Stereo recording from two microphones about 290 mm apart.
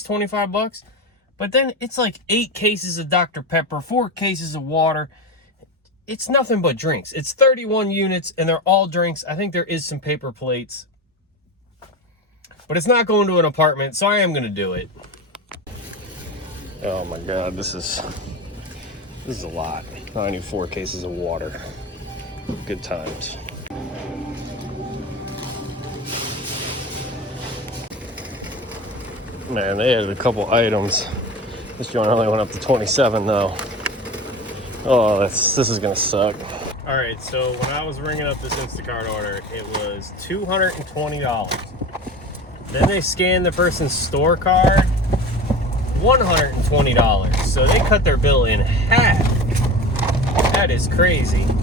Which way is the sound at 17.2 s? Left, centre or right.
Right.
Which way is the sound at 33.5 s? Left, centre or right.
Centre.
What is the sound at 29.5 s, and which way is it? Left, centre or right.
Speech, right.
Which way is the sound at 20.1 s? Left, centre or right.
Centre.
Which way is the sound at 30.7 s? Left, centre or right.
Centre.